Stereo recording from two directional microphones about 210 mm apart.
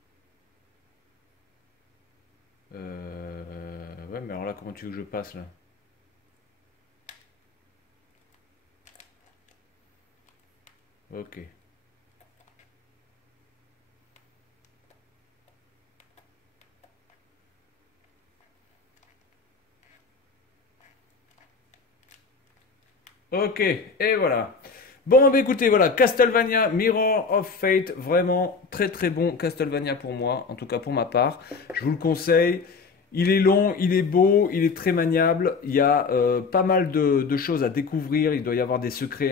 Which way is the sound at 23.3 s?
45° left (ahead or behind).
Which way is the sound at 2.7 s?
45° left (ahead or behind).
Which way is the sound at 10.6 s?
45° left (ahead or behind).